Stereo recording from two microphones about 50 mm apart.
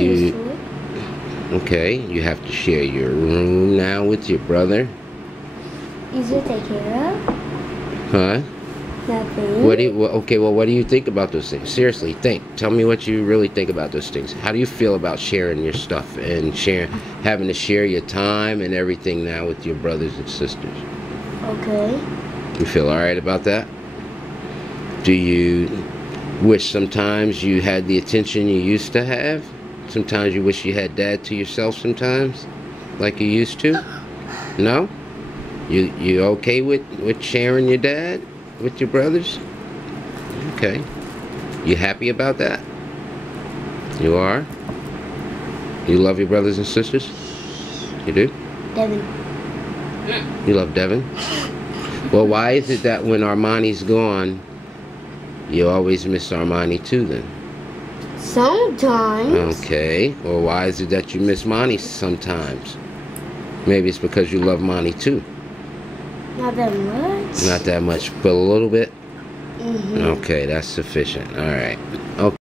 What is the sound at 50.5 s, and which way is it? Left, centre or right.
Speech, centre.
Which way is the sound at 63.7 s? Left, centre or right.
Centre.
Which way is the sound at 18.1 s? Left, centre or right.
Centre.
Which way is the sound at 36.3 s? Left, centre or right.
Centre.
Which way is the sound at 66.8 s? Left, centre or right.
Right.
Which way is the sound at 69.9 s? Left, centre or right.
Centre.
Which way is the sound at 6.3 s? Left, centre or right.
Centre.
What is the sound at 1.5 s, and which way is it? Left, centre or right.
Speech, centre.